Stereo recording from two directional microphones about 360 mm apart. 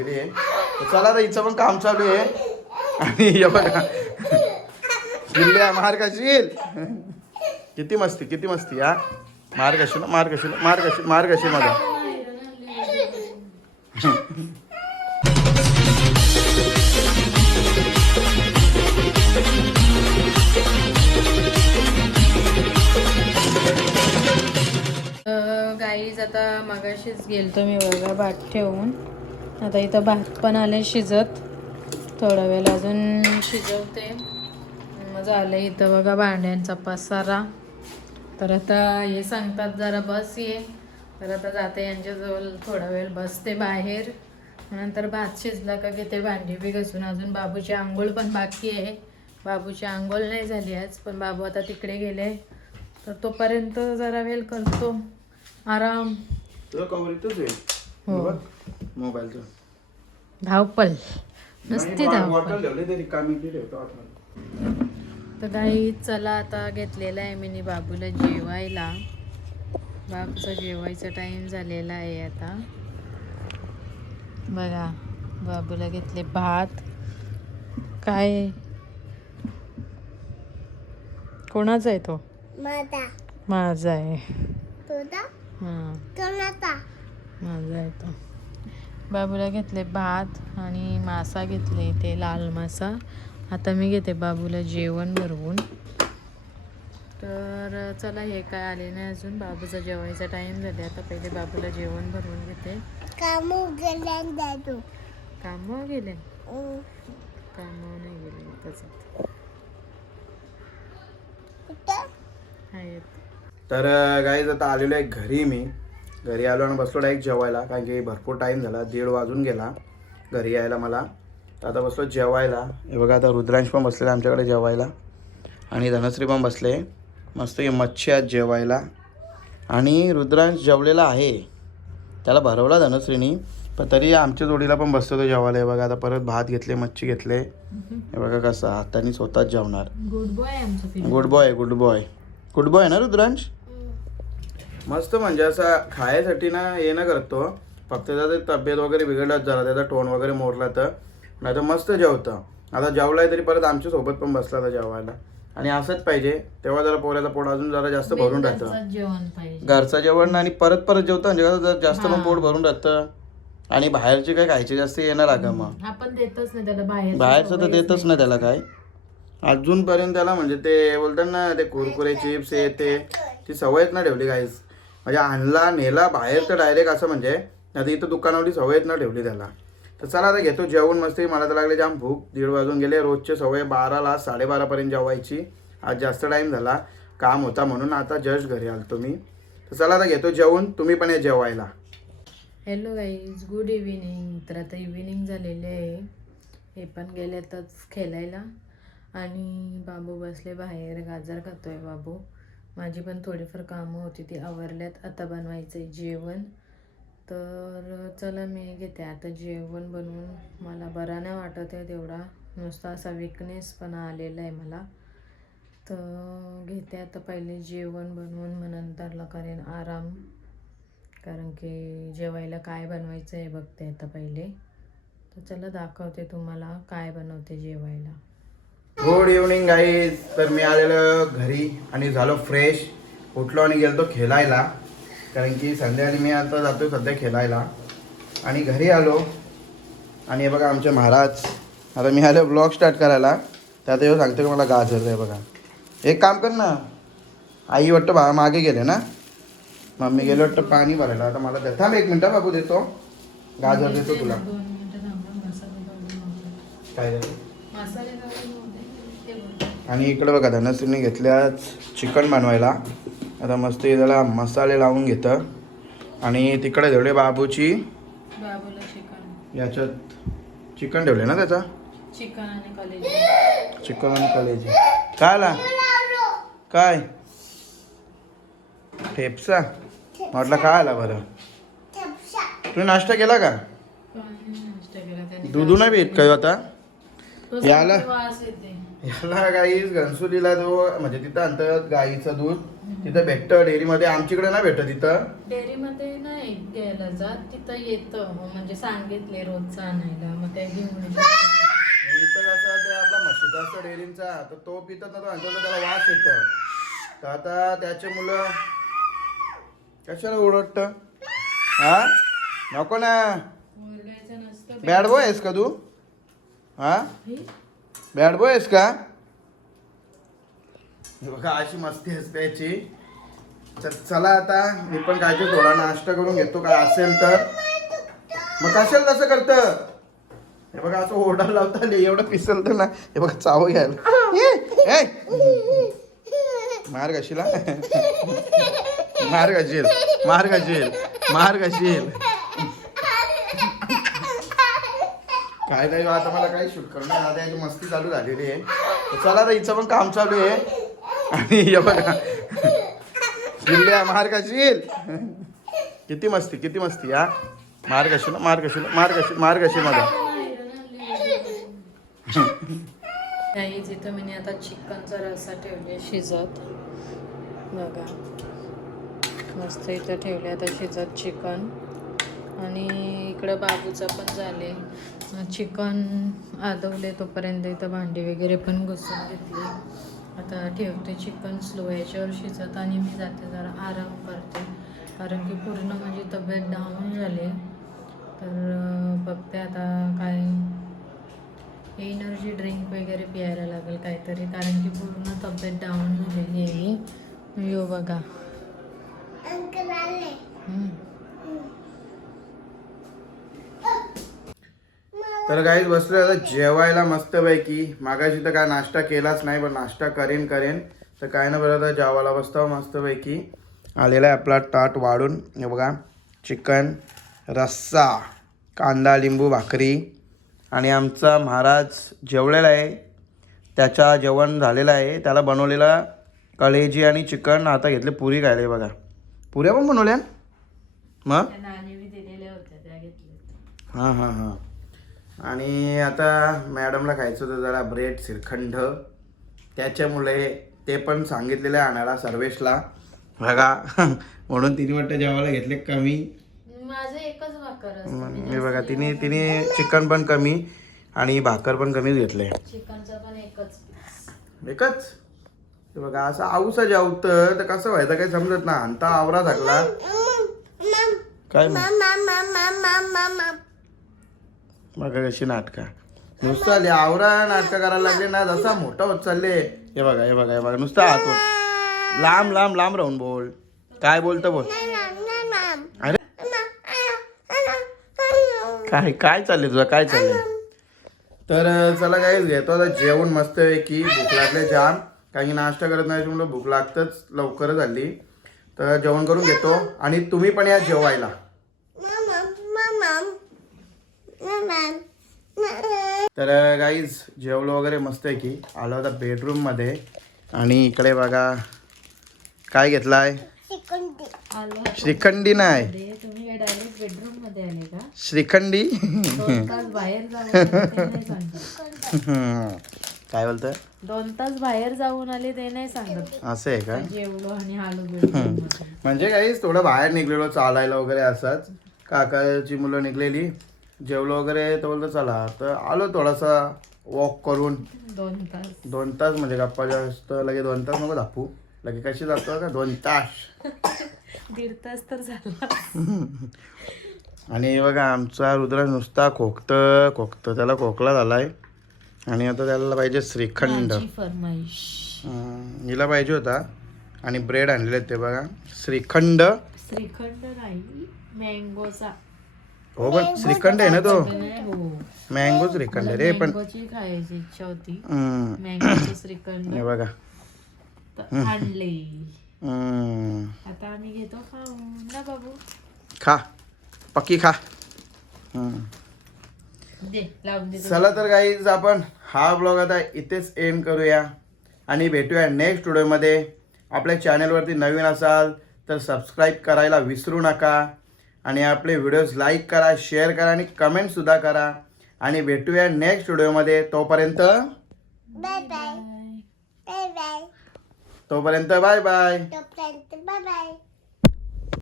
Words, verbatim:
चला तर हिचं पण काम चालू आहे. आणि हे बघा किल्ल्या मार खाशील. किती मस्ती किती मस्ती हा. मार खाशील मार खाशील मार खाशील मार खाशील माझा. गाईज आता मगाशीच गेलतो मी बघा भात ठेवून. आता इथं भात पण आले शिजत. थोडा वेळ अजून शिजवते. मग झालं इथं बघा भांड्यांचा पसारा. तर आता हे सांगतात जरा बस ये. तर आता जाते यांच्याजवळ थोडा वेळ बसते बाहेर. नंतर भात शिजला का घेते भांडी बी घासून. अजून बाबूची आंघोळ पण बाकी आहे. बाबूची आंघोळ नाही झाली आज, पण बाबू आता तिकडे गेले. तर तोपर्यंत जरा वेळ करतो आराम. तुला कवर येतोच आहे हो मोबाईलचं. धावपल नसते धावपल. तर काही चला आता घेतलेला आहे मी बाबूला जेवायला. बाबूचा जेवायचा टाइम झालेला आहे आता. बघा बाबूला घेतले भात. काय कोणाचा आहे तो? माझा आहे. हां माझा आहे तो. बाबूला घेतले भात आणि मासा घेतले ते लाल मासा. आता मी घेते बाबूला जेवण बनवून. तर चला हे काय आले नाही अजून. बाबूचा जेवायचा टाइम झाले. आता पहिले बाबूला जेवण बनवून घेते. काम गेले काम गेले काम नाही गेले तसं. तर गाईज आता आलेलो आहे घरी. मी घरी आलो आणि बसलो डायरेक्ट जेवायला. कारण की भरपूर टाईम झाला. दीड वाजून गेला घरी यायला मला. तर आता बसलो जेवायला. हे बघा आता रुद्रांश पण बसलेला आमच्याकडे जेवायला. आणि धनश्री पण बसले मस्त. मच्छी आज जेवायला. आणि रुद्रांश जेवलेला आहे. त्याला भरवला धनश्रीनी, पण तरी आमच्या जोडीला पण बसतो तो जेवायला. हे बघा आता परत भात घेतले मच्छी घेतले. हे बघा कसं हाताने स्वतःच जेवणार. Good boy good boy good boy good boy ना रुद्रांश. मस्त म्हणजे असं खायसाठी ना हे ना करतो. फक्त त्याचा तब्येत वगैरे बिघडलाच झाला. त्याचा टोन वगैरे मोडला तर नाही तर मस्त जेवतं. आता जेवलाय तरी परत आमच्या सोबत पण बसला तर जेवायला. आणि असंच पाहिजे तेव्हा जरा पोऱ्याचा पोट अजून जरा जास्त भरून राहतं. घरचं जेवण आणि परत परत जेवतं म्हणजे कसं जास्त पण पोट भरून राहतं. आणि बाहेरचे काय खायचे जास्त येणार लागा मग आपण देतच नाही त्याला बाहेर बाहेरचं तर देतच नाही त्याला काय अजूनपर्यंत त्याला म्हणजे ते बोलतात ना ते कुरकुरे चिप्स हे ते ती सवयच ना ठेवली गाईस म्हणजे आणला नेला बाहेर तर डायरेक्ट असं म्हणजे आता इथं दुकानावरती सवयच ना ठेवली त्याला. तर चला आता घेतो जेवण मस्ती. मला तर लागले जाम भूक दीड वाजून गेले. रोजचे सवय बाराला साडेबारापर्यंत जेवायची. आज जास्त टाईम झाला काम होता म्हणून आता जस्ट घरी आलतो मी. तर चला आता घेतो जेवण तुम्ही पण या जेवायला. Hello guys good evening. तर आता इव्हिनिंग झालेली आहे. हे पण गेल्यातच खेळायला आणि बाबू बसले बाहेर गाजर खातोय बाबू. माझी पण थोडीफार कामं होती ती आवरल्यात. आता बनवायचं आहे जेवण. तर चला मी घेते आता जेवण बनवून. मला बरा नाही वाटत आहे तेवढा नुसता असा विकनेस पण आलेला आहे मला. तर घेते आता पहिले जेवण बनवून मग नंतरला करेन आराम कारण की जेवायला काय बनवायचं आहे बघते आता पहिले. तर चला दाखवते तुम्हाला काय बनवते जेवायला. Good evening guys. तर मी आलेलो घरी आणि झालो फ्रेश. उठलो आणि गेलो तो खेळायला कारण की संध्याकाळी मी आता जातो सध्या खेळायला. आणि घरी आलो आणि हे बघा आमचे महाराज. आता मी आलो ब्लॉग स्टार्ट करायला. त्यात येऊ सांगतो की मला गाजर आहे बघा. एक काम कर ना आई वाटतं बा मागे गेले ना मम्मी गेलो वाटतं पाणी भरायला. आता मला द्या थांब एक मिनटं बाबू देतो गाजर देतो तुला. काय आणि इकडे बघा धनश्रीने घेतल्या चिकन बनवायला. आता मस्त त्याला मसाले लावून घेतं आणि तिकडे ठेवले बाबूची याच्यात चिकन ठेवले ना त्याचा चिकन आणि कलेजी चिकन आणि कलेजी काय आला काय ठेपसा म्हटलं काय आला बरं. तुम्ही नाश्ता केला का दूध नाही पीत काय आता याला याला गाईस घनसुलीला जो म्हणजे तिथं आणतात गाईचं दूध तिथं भेटतं डेअरीमध्ये. आमच्याकडे नाही भेटत तिथं डेअरीमध्ये नाही घ्यायला जात तिथं येतं म्हणजे सांगितले रोजचं आणायला मग ते घेऊन इथं कसं ते आपला म्हशीचा असतं डेअरीचा तर तो पितात ना तो आणतो त्याला वास येतं. तर आता त्याचे मुलं कशाला ओरडतं हा नको ना बॅड बॉय आहेस का तू हा बॅड बॉय आहेस का? बघा अशी मस्ती असते याची. तर चला आता मी पण काय ते थोडा नाश्ता करून घेतो काय असेल तर. मग कशाला तसं करतं? हे बघा असं ओरडायला लावता एवढं पिसलतं ना. हे बघा चाव घ्यायला मार घाशील मार घाशील मार घाशील मार घाशील. काय नाही आता मला काही शूट करणं आता याची मस्ती चालू झालेली आहे. चला आता हिचं पण काम चालू आहे. आणि हे बघा शिल्ल्या मार घाशील. किती मस्ती किती मस्ती हा. मार घाशील मार घाशील मार घाशील मार घाशील माझा. नाही जिथं मी आता चिकनचा रस्सा ठेवले शिजत. बघा मस्त इथं ठेवले आता शिजत चिकन. आणि इकडं बाबूचा पण झाले चिकन आदवले तोपर्यंत इथं भांडी वगैरे पण घुसून घेतली. आता ठेवते चिकन स्लो याच्यावर शिजत आणि मी जाते जरा आराम करते कारण की पूर्ण माझी तब्येत डाऊन झाली. तर बघते आता काय एनर्जी ड्रिंक वगैरे प्यायला लागेल काहीतरी कारण की पूर्ण तब्येत डाऊन झालेली आहे. यो बघा तर गाईज बसलो आता जेवायला मस्तपैकी. मागाशी तर काय नाश्ता केलाच नाही पण नाश्ता करेन करेन तर काय ना बरं आता जेवायला बसतो मस्तपैकी. आलेला आहे आपला ताट वाढून. हे बघा चिकन रस्सा कांदा लिंबू भाकरी आणि आमचा महाराज जेवलेला आहे. त्याचा जेवण झालेलं आहे. त्याला बनवलेला कलेजी आणि चिकन. आता घेतले पुरी खायला. आहे बघा पुऱ्या पण बनवल्या मग. हां हां हां. आणि आता मॅडमला खायचं होतं जरा ब्रेड श्रीखंड त्याच्यामुळे ते पण सांगितलेलं आहे आणायला सर्वेशला बघा. म्हणून तिने वाटतं जेवायला घेतले कमी. माझं एकच भाकर मी बघा तिने तिने चिकन पण कमी आणि भाकर पण कमीच घेतले. चिकनचं पण एकच एकच बघा. असं आऊसा जेवतं तर कसं व्हायचं काही समजत ना. अंता आवरा झाकला काय बघा कशी नाटका नुसतं आली आवरा नाटकं करायला लागले ना जसा मोठा होत चालले. हे बघा हे बघा हे बघा नुसतं हात लांब लांब लांब राहून बोल. काय बोलतं बोल. अरे काय काय चाललंय तुझं काय चाललंय. तर चला काय घेतो आता जेवण मस्त की भूक लागले जाम कारण की नाश्ता करत नाही म्हणून भूक लागतच लवकर झाली. तर जेवण करून घेतो आणि तुम्ही पण या जेवायला. तर गाईज जेवलो वगैरे मस्त आहे की आलो होता बेडरूममध्ये. आणि इकडे बघा काय घेतलाय श्रीखंडी नाही श्रीखंडी काय बोलतं दोन तास बाहेर जाऊन आले ते नाही सांगत असं आहे का. जेवलो आणि आलो म्हणजे गाईज थोडं बाहेर निघलेलो चालायला वगैरे असंच. काकाची मुलं निघलेली जेवलो वगैरे तर बोलतो चला तर आलो थोडासा वॉक करून. दोन तास दोन तास म्हणजे गप्पा जास्त लगे दोन तास नको दाखवू लगे कशी जातो का दोन तास दीड तास तर झाला. आणि बघा आमचा रुद्र नुसता खोकतं खोकतं त्याला खोकला झालाय आणि आता त्याला पाहिजे श्रीखंड. हिला पाहिजे होता आणि ब्रेड आणले ते बघा श्रीखंड. श्रीखंड नाही मँगोचा. हो पण श्रीखंड आहे ना तो मँगो श्रीखंड रे. पण खायची इच्छा होती मँगोचे श्रीखंड. हे बघा आणले आता आम्ही घेतो खाऊन ना बाबू. खा पक्की खा. चला तर गाईज आपण हा ब्लॉग आता इथेच एंड करूया आणि भेटूया नेक्स्ट व्हिडिओमध्ये. आपल्या चॅनलवरती नवीन असाल तर सबस्क्राईब करायला विसरू नका आणि आपले व्हिडिओज लाईक करा शेअर करा आणि कमेंटसुद्धा करा. आणि भेटूया नेक्स्ट व्हिडिओमध्ये. तोपर्यंत बाय बाय बाय बाय. तोपर्यंत बाय बाय.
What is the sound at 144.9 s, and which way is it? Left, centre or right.
A man's voice, centre.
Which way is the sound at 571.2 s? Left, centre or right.
Centre.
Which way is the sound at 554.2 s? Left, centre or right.
Centre.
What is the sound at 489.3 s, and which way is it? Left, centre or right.
A child's voice, centre.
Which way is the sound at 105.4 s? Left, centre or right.
Centre.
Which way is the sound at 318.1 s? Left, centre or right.
Centre.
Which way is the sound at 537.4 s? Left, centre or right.
Centre.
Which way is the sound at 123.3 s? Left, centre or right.
Centre.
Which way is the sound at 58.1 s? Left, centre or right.
Centre.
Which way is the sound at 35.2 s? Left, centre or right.
Centre.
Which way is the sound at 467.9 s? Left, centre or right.
Centre.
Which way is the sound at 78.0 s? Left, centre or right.
Centre.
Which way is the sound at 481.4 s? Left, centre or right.
Centre.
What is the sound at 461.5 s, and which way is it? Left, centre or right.
Speech, centre.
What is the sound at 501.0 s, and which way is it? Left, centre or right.
Speech, centre.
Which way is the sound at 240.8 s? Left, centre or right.
Left.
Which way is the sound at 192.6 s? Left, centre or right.
Centre.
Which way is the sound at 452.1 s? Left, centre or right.
Centre.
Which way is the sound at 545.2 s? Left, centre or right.
Centre.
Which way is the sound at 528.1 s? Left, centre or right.
Left.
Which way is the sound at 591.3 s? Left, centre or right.
Centre.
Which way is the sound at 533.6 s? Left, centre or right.
Left.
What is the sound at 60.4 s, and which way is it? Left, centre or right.
Speech, centre.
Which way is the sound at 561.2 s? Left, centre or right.
Centre.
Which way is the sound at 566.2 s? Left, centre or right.
Centre.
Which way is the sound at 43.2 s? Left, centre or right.
Centre.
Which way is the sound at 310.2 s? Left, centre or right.
Centre.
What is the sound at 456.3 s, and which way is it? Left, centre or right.
Speech, centre.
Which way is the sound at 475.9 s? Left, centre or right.
Centre.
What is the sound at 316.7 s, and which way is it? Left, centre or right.
Speech, centre.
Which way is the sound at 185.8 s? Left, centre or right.
Centre.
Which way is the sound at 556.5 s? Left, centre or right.
Centre.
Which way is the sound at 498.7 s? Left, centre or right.
Centre.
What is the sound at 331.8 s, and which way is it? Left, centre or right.
Speech, centre.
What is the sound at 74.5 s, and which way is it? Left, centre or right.
Speech, centre.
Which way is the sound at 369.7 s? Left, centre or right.
Centre.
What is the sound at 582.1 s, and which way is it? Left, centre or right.
Speech, centre.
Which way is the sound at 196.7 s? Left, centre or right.
Centre.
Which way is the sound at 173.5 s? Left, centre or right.
Centre.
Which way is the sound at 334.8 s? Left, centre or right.
Centre.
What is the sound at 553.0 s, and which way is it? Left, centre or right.
Speech, centre.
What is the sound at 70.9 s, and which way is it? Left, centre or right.
Music, centre.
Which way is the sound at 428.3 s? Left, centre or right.
Centre.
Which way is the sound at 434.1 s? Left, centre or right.
Left.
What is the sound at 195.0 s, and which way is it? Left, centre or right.
Speech, centre.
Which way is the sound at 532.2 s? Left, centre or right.
Centre.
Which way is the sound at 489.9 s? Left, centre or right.
Centre.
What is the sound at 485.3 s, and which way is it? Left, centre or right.
A man's voice, centre.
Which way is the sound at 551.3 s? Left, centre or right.
Centre.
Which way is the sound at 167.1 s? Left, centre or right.
Centre.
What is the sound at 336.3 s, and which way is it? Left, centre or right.
Speech, centre.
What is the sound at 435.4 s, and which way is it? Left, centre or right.
Speech, centre.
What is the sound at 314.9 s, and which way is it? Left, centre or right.
Speech, centre.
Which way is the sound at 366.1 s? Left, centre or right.
Centre.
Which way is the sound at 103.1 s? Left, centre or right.
Left.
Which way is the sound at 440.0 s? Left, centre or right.
Centre.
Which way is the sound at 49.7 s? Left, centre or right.
Centre.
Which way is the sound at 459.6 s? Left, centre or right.
Centre.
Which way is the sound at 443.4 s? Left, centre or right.
Centre.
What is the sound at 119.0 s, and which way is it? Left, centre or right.
Speech, centre.